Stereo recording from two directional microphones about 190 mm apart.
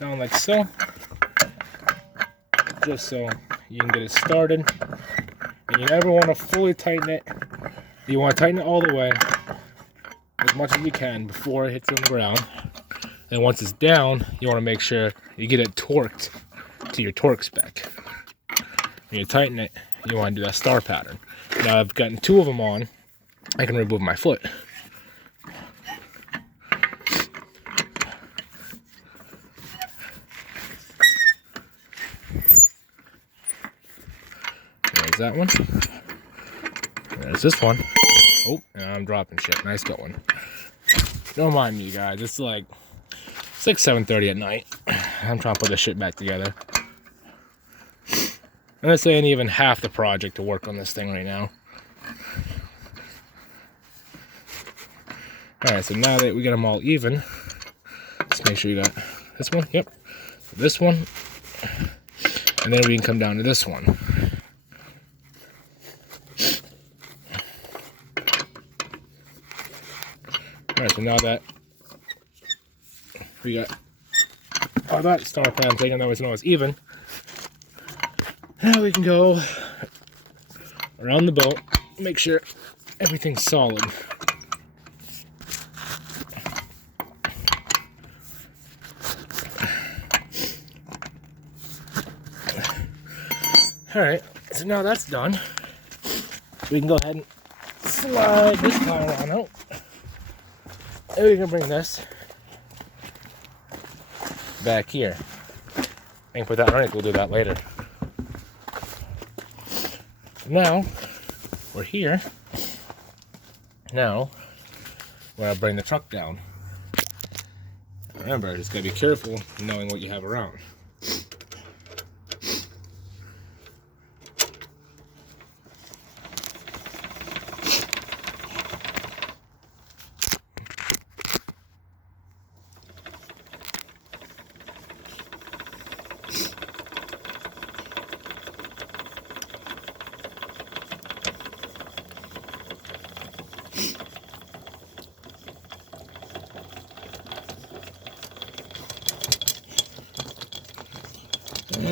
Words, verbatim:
down like so, just so you can get it started. And you never want to fully tighten it. You want to tighten it all the way, as much as you can before it hits on the ground. And once it's down, you want to make sure you get it torqued to your torque spec. When you tighten it, you want to do that star pattern. Now I've gotten two of them on, I can remove my foot. There's that one. There's this one. Oh, and I'm dropping shit. Nice going. Don't mind me, guys. It's like six, seven thirty at night. I'm trying to put this shit back together. And this ain't even half the project to work on this thing right now. Alright, so now that we get them all even, let's make sure you got this one. Yep. This one. And then we can come down to this one. Alright, so now that we got all that star pattern taken, that was know it's even. Now we can go around the boat, make sure everything's solid. Alright, so now that's done, we can go ahead and slide this tire on out. And we can bring this back here. I can put that on it, we'll do that later. Now, we're here. Now, we're going to bring the truck down. Remember, just got to be careful knowing what you have around.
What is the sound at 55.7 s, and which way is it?
Speech, 45° left (ahead or behind).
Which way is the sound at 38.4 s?
75° left (ahead or behind).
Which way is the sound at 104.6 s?
20° left (ahead or behind).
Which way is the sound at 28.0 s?
25° left (ahead or behind).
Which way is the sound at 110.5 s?
40° left (ahead or behind).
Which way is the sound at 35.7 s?
55° left (ahead or behind).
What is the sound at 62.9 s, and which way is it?
Speech, 50° left (ahead or behind).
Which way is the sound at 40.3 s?
45° left (ahead or behind).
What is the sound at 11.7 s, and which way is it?
Speech, 45° left (ahead or behind).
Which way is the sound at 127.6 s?
35° left (ahead or behind).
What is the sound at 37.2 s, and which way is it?
Speech, 55° left (ahead or behind).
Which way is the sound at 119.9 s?
30° left (ahead or behind).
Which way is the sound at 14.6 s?
25° left (ahead or behind).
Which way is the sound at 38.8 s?
60° left (ahead or behind).